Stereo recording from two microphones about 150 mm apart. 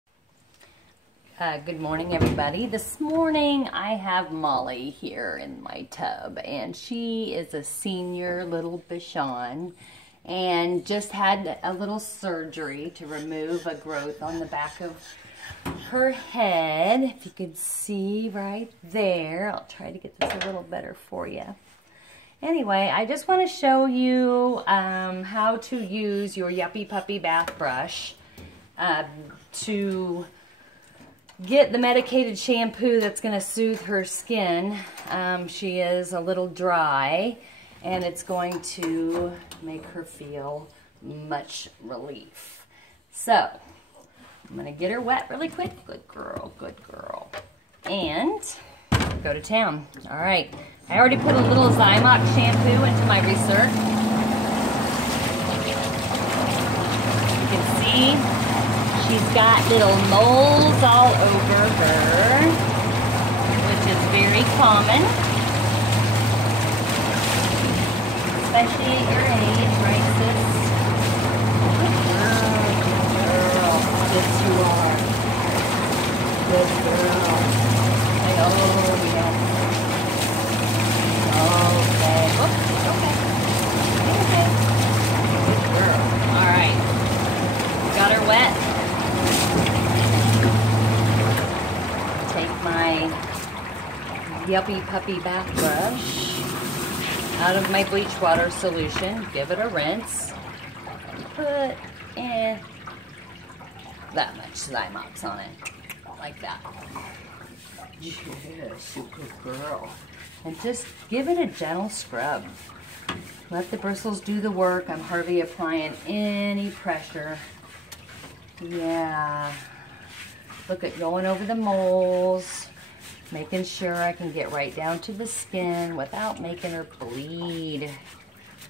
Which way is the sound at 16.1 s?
30° right (ahead or behind).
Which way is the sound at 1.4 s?
30° right (ahead or behind).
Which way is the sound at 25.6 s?
25° right (ahead or behind).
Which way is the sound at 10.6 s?
25° right (ahead or behind).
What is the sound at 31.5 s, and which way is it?
Speech, 25° right (ahead or behind).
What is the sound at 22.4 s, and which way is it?
Speech, 25° right (ahead or behind).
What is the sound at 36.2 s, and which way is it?
Speech, 30° right (ahead or behind).